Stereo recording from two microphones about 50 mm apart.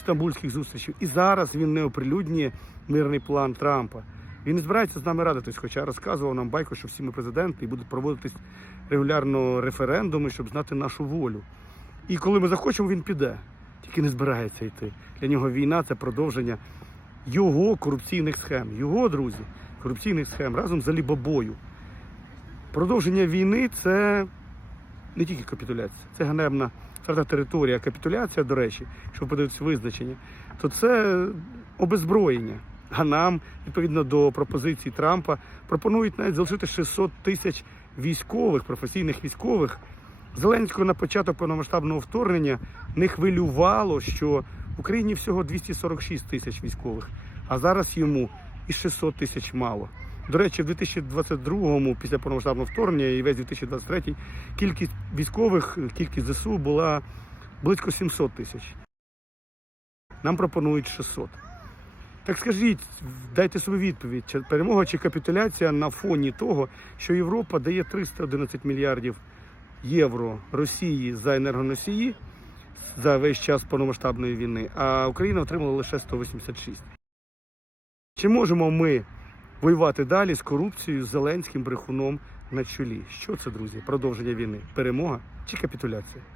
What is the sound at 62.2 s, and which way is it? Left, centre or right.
Speech, left.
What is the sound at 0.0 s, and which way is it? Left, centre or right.
Speech, left.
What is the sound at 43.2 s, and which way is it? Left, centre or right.
Speech, left.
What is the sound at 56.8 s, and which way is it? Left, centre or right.
Speech, left.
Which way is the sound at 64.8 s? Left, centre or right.
Left.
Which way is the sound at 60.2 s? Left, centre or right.
Left.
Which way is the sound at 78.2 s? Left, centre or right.
Left.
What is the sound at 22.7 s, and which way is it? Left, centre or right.
Speech, left.